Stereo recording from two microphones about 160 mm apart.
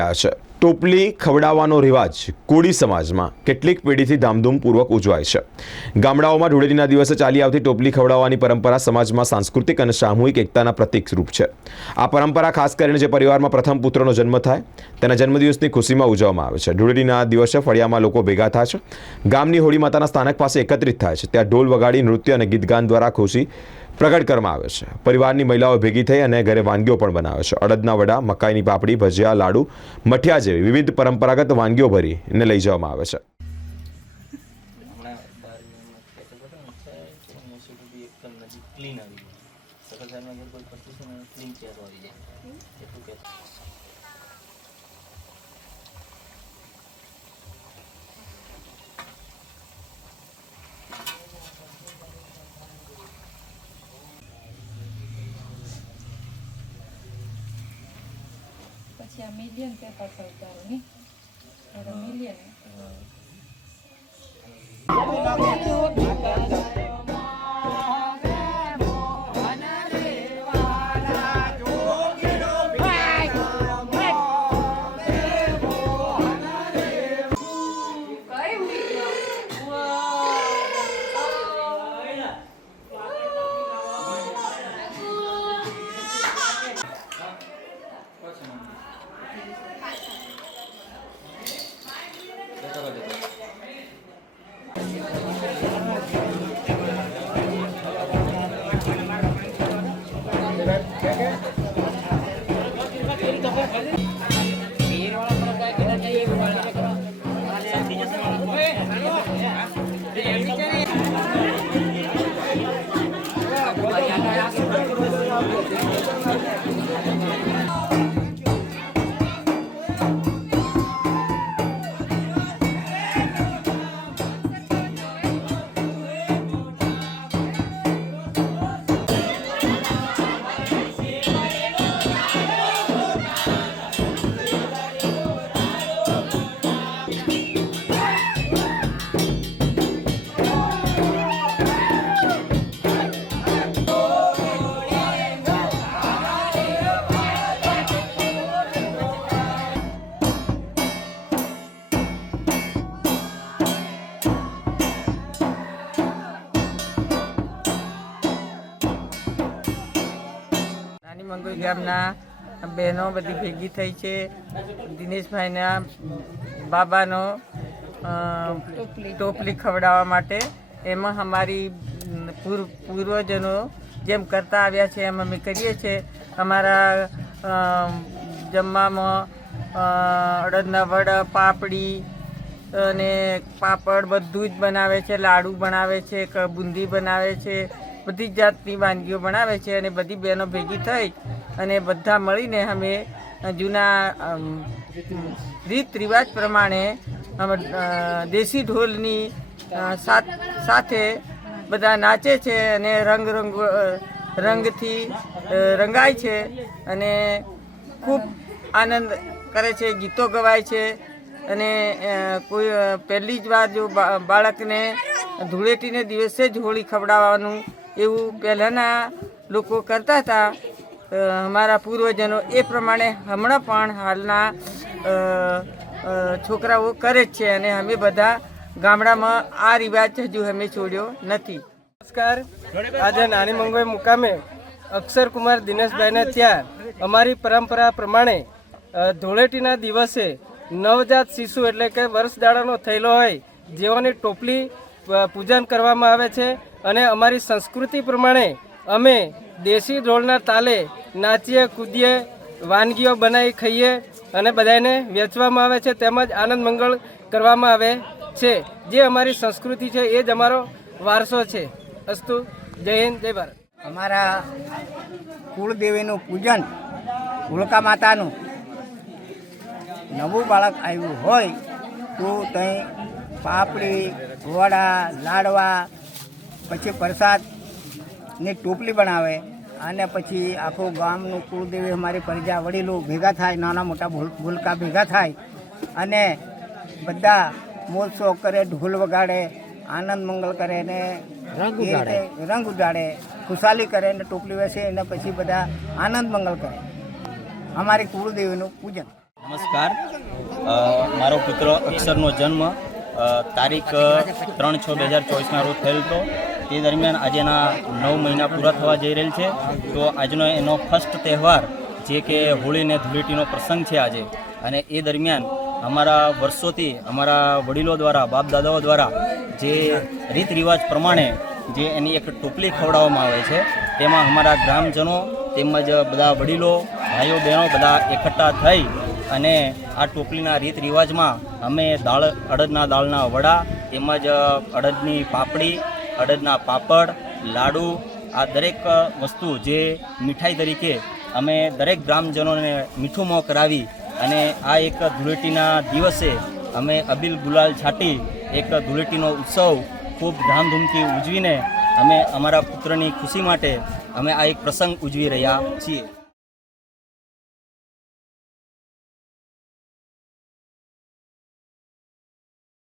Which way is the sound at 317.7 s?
10° left (ahead or behind).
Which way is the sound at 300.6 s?
Centre (ahead or behind).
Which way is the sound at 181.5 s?
10° left (ahead or behind).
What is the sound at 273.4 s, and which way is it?
Speech, 10° left (ahead or behind).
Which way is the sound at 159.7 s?
25° left (ahead or behind).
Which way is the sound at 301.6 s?
15° left (ahead or behind).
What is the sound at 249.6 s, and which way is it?
A man's voice, 10° left (ahead or behind).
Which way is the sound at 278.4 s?
10° left (ahead or behind).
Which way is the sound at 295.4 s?
10° left (ahead or behind).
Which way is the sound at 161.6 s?
10° left (ahead or behind).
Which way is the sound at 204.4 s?
5° left (ahead or behind).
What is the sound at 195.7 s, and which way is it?
Speech, 5° left (ahead or behind).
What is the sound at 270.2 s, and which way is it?
A man's voice, 10° left (ahead or behind).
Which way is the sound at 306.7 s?
5° left (ahead or behind).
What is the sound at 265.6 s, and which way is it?
A man's voice, 10° left (ahead or behind).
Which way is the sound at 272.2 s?
10° left (ahead or behind).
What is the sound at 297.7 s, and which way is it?
A man's voice, 15° left (ahead or behind).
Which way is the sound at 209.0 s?
5° left (ahead or behind).